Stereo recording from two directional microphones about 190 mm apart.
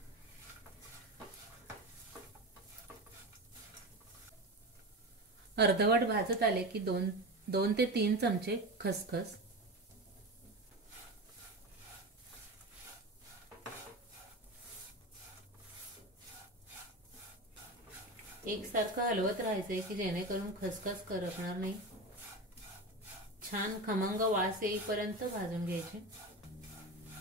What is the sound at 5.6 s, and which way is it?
Speech, 60° right (ahead or behind).